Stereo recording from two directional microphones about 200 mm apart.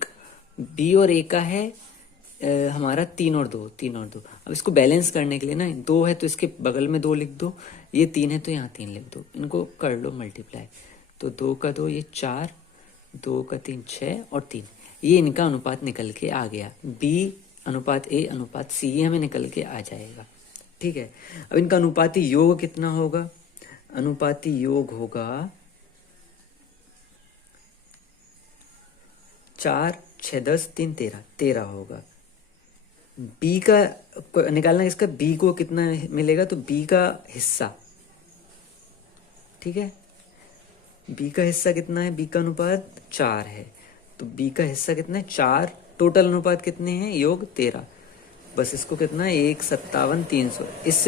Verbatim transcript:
B और ए का है आ, हमारा तीन और दो, तीन और दो। अब इसको बैलेंस करने के लिए ना, दो है तो इसके बगल में दो लिख दो, ये तीन है तो यहाँ तीन लिख दो, इनको कर लो मल्टीप्लाई। तो दो का दो ये चार, दो का तीन छः और तीन, ये इनका अनुपात निकल के आ गया। बी अनुपात ए अनुपात सी, ये हमें निकल के आ जाएगा। ठीक है, अब इनका अनुपाती योग कितना होगा? अनुपाती योग होगा चार छः दस तीन तेरह, तेरह होगा। बी का निकालना, इसका बी को कितना मिलेगा? तो बी का हिस्सा, ठीक है, बी का हिस्सा कितना है? बी का अनुपात चार है, तो बी का हिस्सा कितना है? चार। टोटल अनुपात कितने हैं? योग तेरह। बस इसको कितना है? एक सत्तावन तीन सौ। इससे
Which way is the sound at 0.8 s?
35° left (ahead or behind).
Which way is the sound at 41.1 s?
50° left (ahead or behind).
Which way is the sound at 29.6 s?
45° left (ahead or behind).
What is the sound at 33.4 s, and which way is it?
Speech, 50° left (ahead or behind).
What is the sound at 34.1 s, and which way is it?
Speech, 45° left (ahead or behind).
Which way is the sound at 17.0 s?
40° left (ahead or behind).